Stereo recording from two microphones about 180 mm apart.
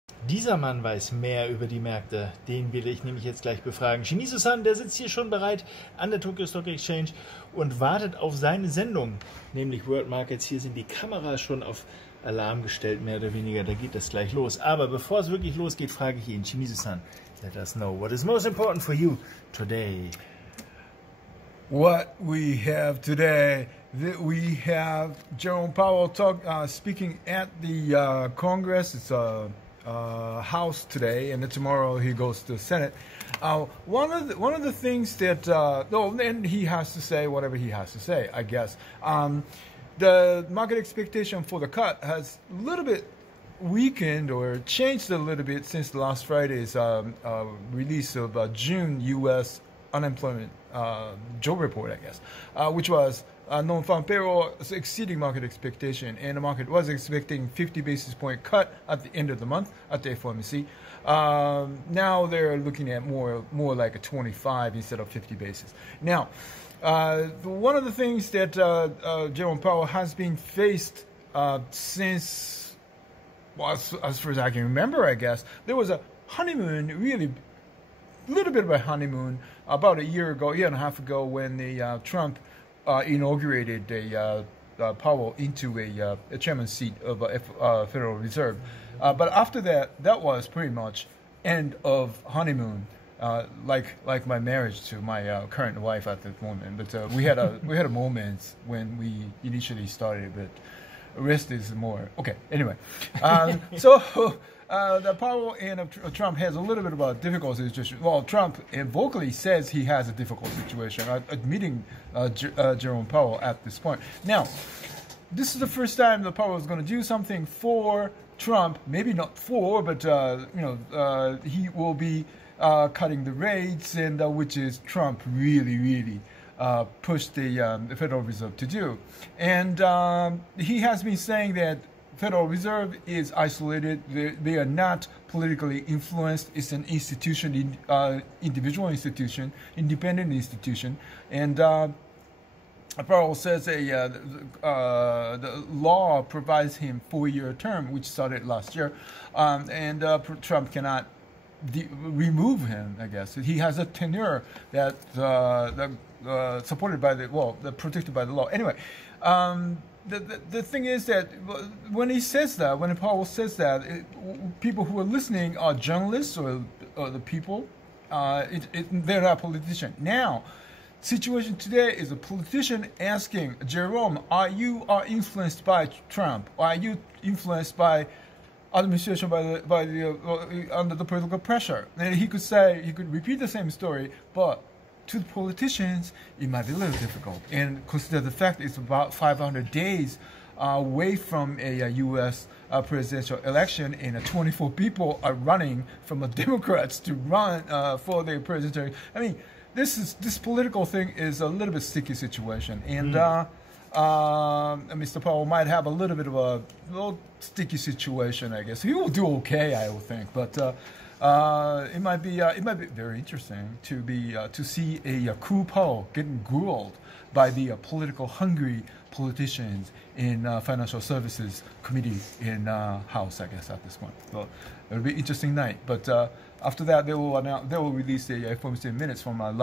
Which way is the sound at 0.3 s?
25° left (ahead or behind).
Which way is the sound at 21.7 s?
Centre (ahead or behind).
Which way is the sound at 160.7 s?
Centre (ahead or behind).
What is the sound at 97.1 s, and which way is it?
A man's voice, 5° left (ahead or behind).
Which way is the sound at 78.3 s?
5° left (ahead or behind).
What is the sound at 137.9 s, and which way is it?
Speech, centre (ahead or behind).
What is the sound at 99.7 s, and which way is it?
A man's voice, 5° left (ahead or behind).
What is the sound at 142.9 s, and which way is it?
Speech, centre (ahead or behind).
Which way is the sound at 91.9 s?
5° left (ahead or behind).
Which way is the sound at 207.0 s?
Centre (ahead or behind).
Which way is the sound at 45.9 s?
Centre (ahead or behind).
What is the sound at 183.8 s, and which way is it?
A man's voice, centre (ahead or behind).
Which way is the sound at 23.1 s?
Centre (ahead or behind).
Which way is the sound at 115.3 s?
Centre (ahead or behind).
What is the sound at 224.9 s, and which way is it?
Speech, centre (ahead or behind).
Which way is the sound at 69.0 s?
5° left (ahead or behind).